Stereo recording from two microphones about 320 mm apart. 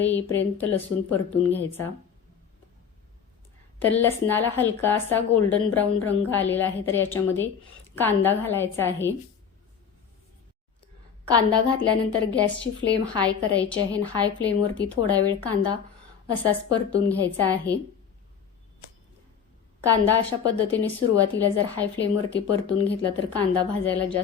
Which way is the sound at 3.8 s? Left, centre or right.
Centre.